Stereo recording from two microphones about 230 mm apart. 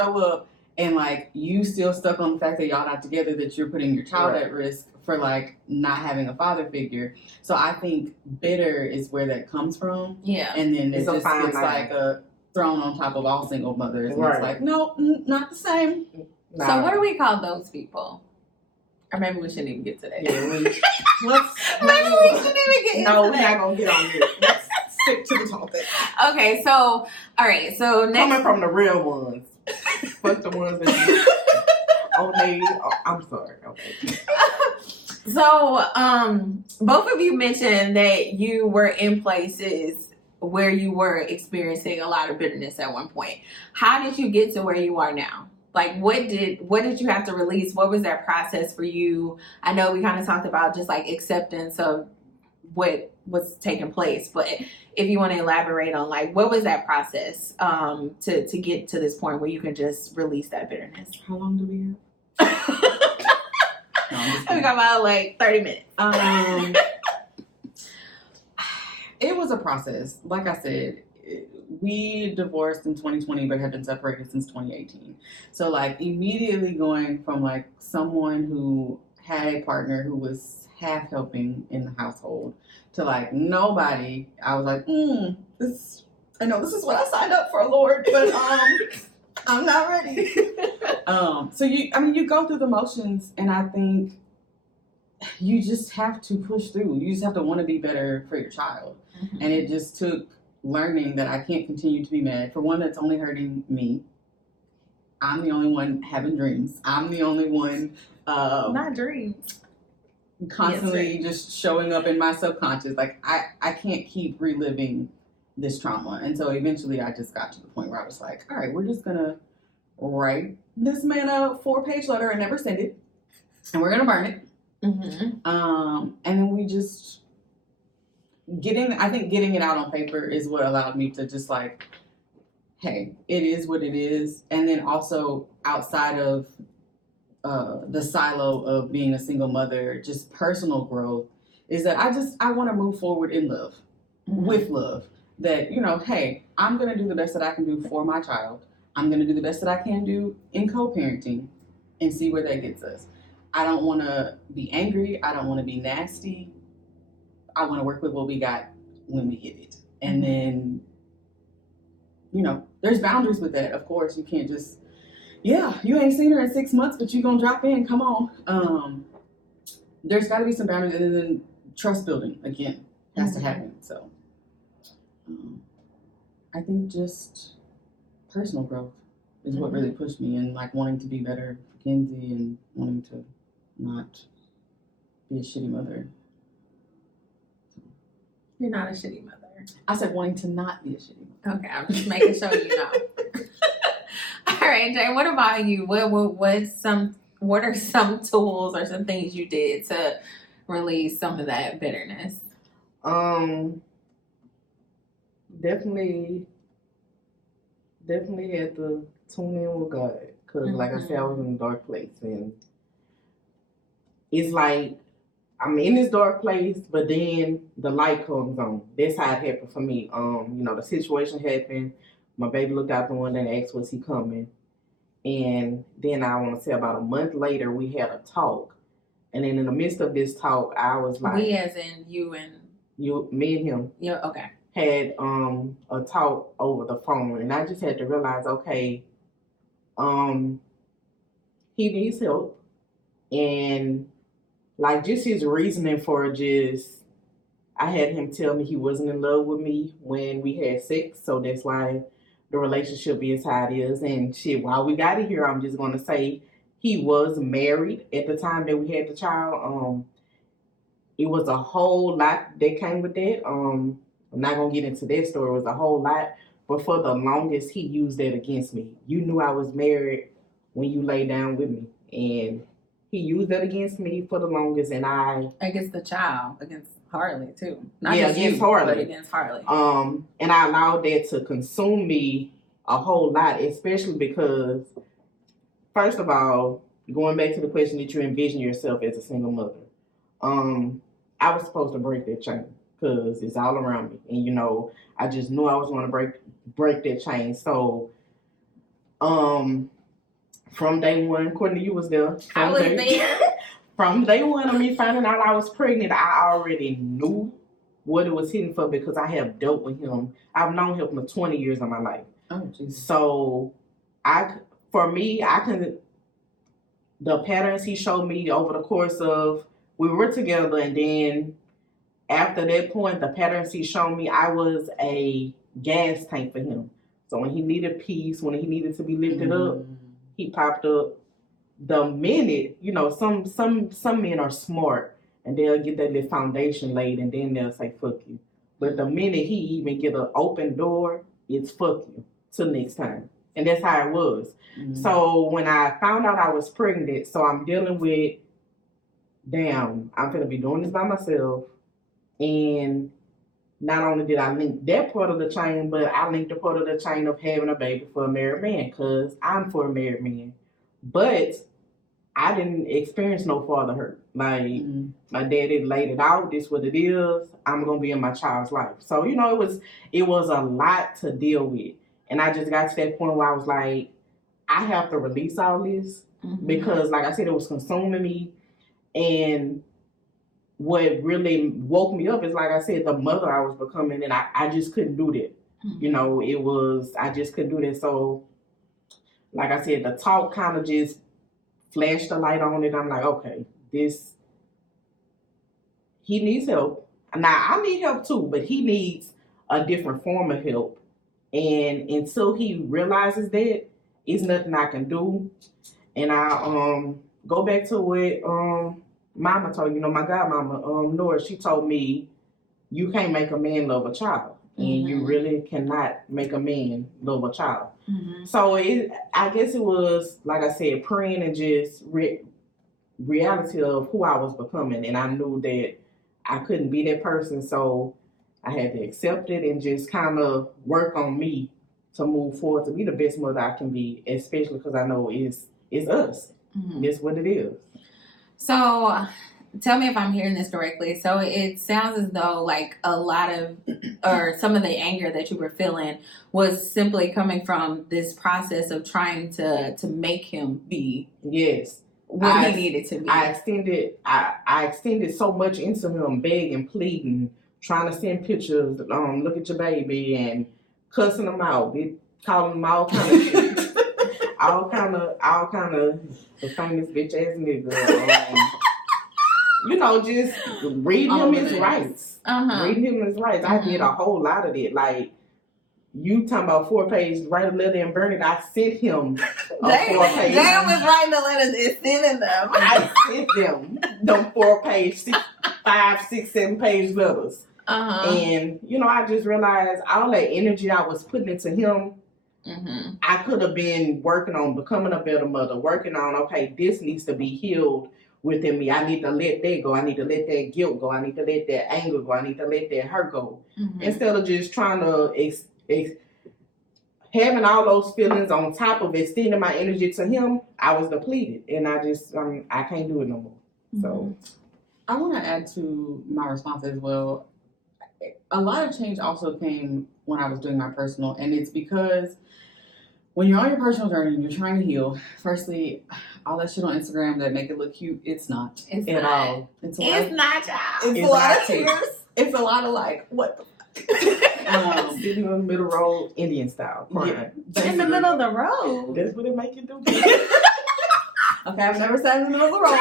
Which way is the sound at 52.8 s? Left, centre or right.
Centre.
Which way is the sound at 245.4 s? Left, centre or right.
Centre.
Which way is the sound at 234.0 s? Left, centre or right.
Centre.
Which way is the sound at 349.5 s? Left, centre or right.
Centre.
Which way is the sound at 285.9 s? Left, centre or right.
Centre.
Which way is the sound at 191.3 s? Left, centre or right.
Centre.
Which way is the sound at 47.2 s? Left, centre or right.
Centre.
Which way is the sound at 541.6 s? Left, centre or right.
Centre.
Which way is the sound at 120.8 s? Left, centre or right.
Right.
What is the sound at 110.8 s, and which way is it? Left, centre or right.
Speech, centre.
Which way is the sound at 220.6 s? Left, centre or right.
Centre.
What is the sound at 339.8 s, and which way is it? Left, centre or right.
Speech, centre.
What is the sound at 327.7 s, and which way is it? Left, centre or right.
Speech, centre.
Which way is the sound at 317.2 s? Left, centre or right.
Centre.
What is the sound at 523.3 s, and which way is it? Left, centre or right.
Speech, right.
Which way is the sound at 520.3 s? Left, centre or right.
Centre.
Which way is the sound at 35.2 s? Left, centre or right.
Centre.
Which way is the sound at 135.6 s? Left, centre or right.
Right.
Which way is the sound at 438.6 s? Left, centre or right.
Centre.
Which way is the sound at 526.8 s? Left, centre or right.
Right.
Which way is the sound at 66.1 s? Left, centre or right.
Centre.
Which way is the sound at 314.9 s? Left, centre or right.
Centre.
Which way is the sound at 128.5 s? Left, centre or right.
Right.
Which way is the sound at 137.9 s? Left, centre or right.
Right.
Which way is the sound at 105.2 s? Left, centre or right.
Right.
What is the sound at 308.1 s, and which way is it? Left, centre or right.
A man's voice, centre.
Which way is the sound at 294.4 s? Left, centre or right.
Centre.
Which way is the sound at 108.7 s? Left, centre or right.
Centre.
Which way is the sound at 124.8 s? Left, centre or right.
Centre.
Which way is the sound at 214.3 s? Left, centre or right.
Centre.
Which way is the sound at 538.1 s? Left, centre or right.
Centre.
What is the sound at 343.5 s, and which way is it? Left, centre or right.
A woman's voice, centre.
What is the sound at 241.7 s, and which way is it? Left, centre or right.
Speech, centre.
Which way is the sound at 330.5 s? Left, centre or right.
Centre.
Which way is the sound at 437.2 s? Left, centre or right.
Centre.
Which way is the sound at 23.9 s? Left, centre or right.
Centre.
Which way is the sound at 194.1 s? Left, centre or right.
Centre.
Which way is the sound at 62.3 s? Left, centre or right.
Centre.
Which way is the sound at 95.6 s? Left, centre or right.
Right.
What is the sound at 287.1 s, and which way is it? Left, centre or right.
Speech, centre.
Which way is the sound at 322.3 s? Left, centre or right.
Centre.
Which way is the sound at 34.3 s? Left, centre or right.
Centre.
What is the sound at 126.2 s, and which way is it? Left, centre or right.
Speech, right.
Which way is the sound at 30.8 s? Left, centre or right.
Right.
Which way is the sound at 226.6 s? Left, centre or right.
Centre.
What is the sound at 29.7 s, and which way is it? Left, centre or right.
Speech, centre.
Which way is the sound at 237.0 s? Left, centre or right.
Centre.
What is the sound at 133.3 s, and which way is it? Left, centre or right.
Speech, right.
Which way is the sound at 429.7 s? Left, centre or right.
Centre.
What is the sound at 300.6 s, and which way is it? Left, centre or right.
A woman's voice, centre.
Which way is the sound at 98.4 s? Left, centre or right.
Right.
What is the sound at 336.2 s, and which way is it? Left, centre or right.
Speech, centre.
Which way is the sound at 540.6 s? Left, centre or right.
Centre.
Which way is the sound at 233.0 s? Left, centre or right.
Centre.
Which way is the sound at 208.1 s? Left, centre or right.
Centre.